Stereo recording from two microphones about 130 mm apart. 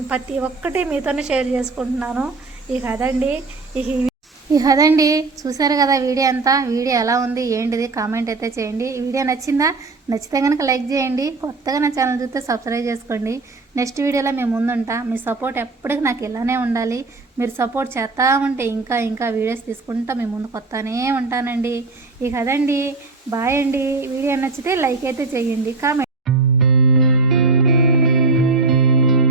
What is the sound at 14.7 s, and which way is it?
A woman's voice, 20° right (ahead or behind).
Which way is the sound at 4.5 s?
30° right (ahead or behind).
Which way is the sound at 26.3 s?
Centre (ahead or behind).